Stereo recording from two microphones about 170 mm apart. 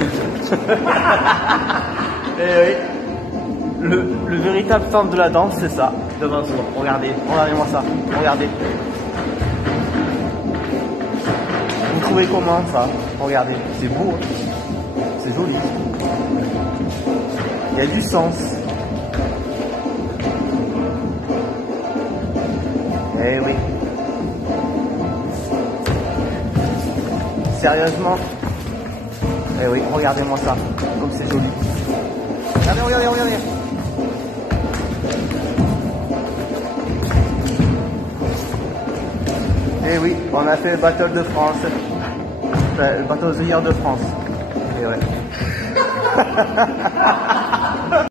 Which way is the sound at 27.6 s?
15° right (ahead or behind).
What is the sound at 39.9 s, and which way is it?
A man's voice, 15° right (ahead or behind).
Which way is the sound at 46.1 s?
20° right (ahead or behind).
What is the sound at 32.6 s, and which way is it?
A man's voice, 15° right (ahead or behind).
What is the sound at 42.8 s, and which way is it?
A man's voice, 20° right (ahead or behind).